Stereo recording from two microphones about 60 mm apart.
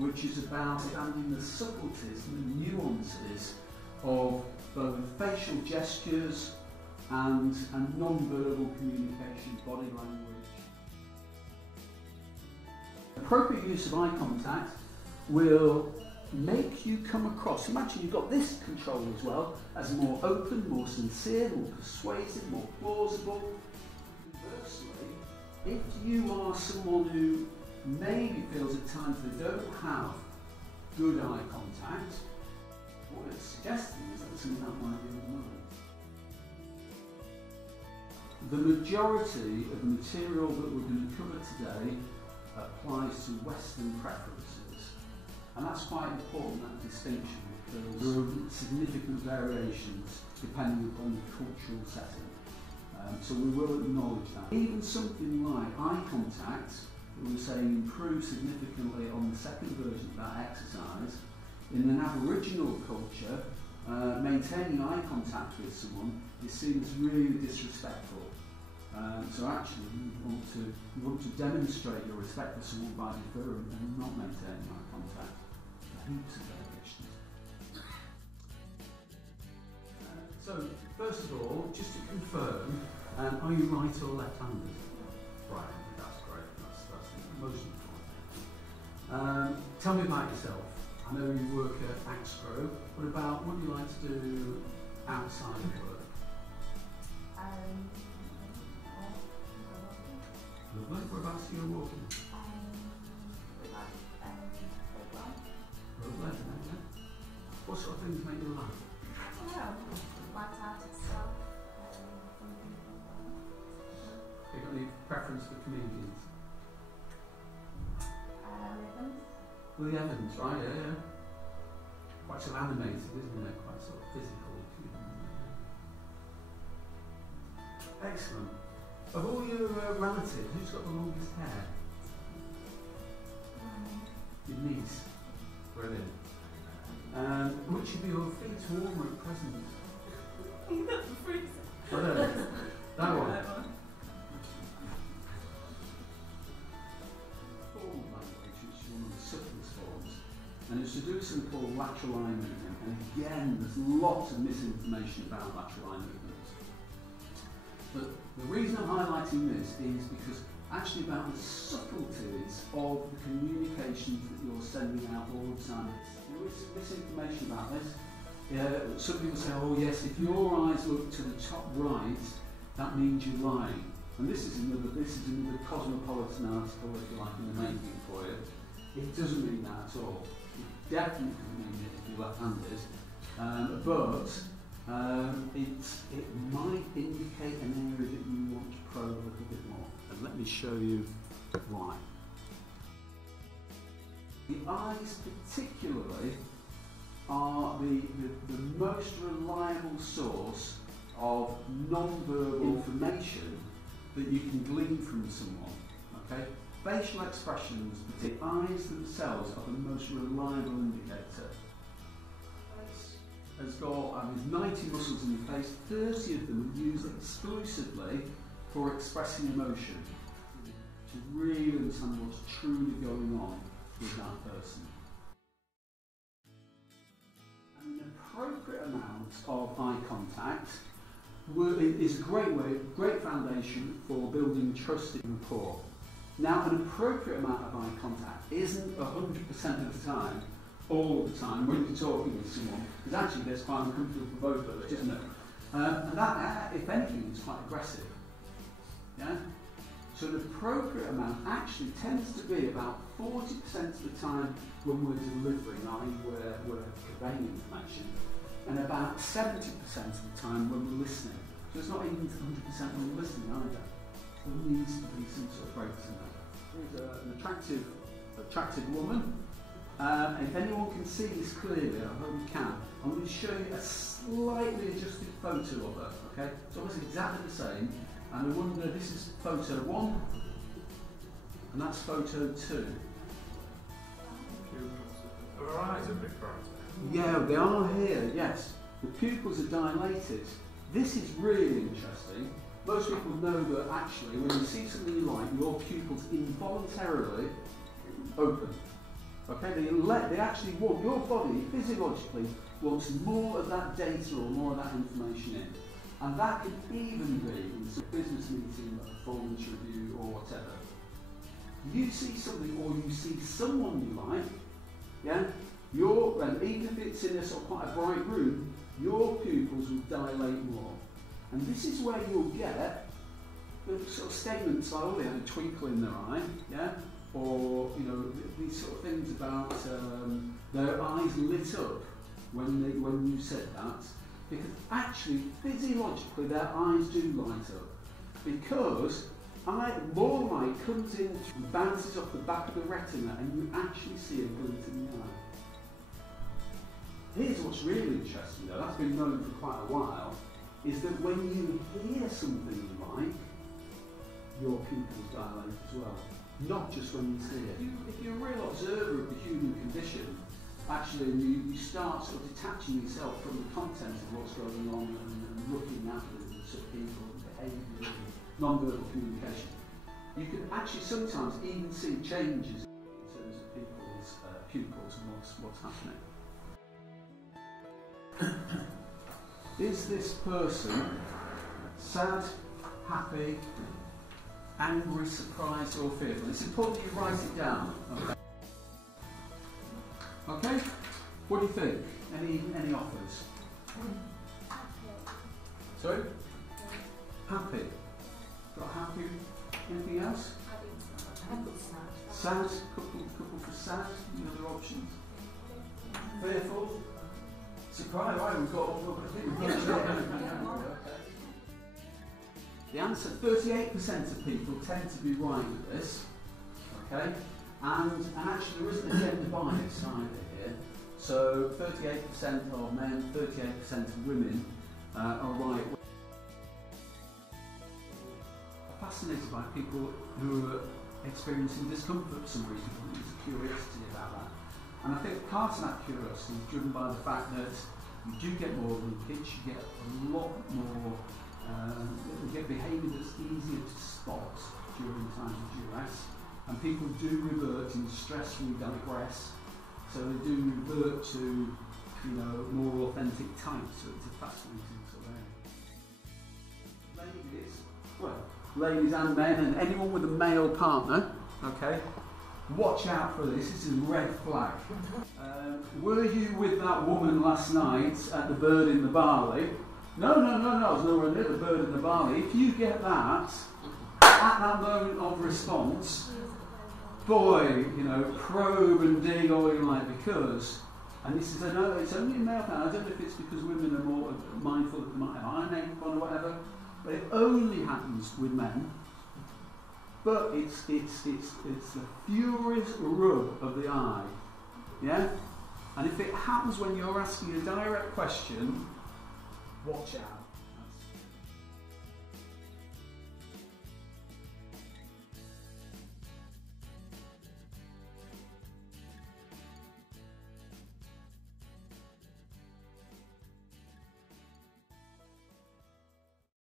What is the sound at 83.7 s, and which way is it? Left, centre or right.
Speech, right.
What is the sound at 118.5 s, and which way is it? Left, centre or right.
Music, centre.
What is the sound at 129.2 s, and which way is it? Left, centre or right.
Speech, right.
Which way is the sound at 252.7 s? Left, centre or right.
Centre.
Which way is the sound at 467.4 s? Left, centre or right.
Left.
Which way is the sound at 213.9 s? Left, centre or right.
Centre.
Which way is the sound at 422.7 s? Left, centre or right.
Centre.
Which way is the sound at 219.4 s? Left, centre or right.
Centre.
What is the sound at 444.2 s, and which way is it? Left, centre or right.
Speech, centre.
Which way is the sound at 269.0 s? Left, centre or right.
Centre.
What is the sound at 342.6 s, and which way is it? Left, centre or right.
Speech, centre.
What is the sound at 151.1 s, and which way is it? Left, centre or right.
Music, centre.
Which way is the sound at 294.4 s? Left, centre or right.
Centre.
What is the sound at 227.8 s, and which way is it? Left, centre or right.
Music, centre.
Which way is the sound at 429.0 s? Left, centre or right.
Centre.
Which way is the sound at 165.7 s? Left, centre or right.
Centre.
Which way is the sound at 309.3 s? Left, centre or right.
Centre.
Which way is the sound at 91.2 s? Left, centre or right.
Centre.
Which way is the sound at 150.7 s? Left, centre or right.
Centre.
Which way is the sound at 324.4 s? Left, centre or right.
Centre.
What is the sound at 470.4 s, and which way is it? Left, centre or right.
A man's voice, centre.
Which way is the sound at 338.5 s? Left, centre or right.
Left.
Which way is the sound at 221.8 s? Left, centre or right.
Centre.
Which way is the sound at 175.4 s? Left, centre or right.
Centre.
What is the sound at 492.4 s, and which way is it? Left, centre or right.
A man's voice, centre.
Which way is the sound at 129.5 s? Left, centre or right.
Centre.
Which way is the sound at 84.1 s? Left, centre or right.
Centre.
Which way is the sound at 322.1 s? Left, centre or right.
Centre.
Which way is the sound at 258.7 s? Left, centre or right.
Centre.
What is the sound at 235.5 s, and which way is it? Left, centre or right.
Speech, centre.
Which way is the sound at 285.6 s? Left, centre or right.
Centre.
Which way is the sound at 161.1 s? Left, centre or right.
Centre.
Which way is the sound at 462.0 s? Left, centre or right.
Centre.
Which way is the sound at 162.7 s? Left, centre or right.
Left.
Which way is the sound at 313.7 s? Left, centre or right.
Centre.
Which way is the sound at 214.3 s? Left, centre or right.
Centre.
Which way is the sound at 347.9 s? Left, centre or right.
Centre.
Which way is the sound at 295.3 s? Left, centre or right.
Centre.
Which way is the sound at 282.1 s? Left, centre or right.
Centre.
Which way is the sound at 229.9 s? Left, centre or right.
Centre.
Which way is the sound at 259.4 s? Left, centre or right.
Centre.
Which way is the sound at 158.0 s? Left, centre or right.
Centre.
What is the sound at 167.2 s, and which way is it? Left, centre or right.
Speech, centre.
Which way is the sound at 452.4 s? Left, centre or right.
Centre.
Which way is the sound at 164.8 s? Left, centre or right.
Centre.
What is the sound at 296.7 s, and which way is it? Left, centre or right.
Speech, centre.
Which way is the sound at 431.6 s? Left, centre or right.
Left.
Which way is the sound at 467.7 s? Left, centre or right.
Centre.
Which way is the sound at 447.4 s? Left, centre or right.
Centre.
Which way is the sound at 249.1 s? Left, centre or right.
Centre.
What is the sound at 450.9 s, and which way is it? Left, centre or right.
Speech, centre.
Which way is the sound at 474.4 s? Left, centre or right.
Left.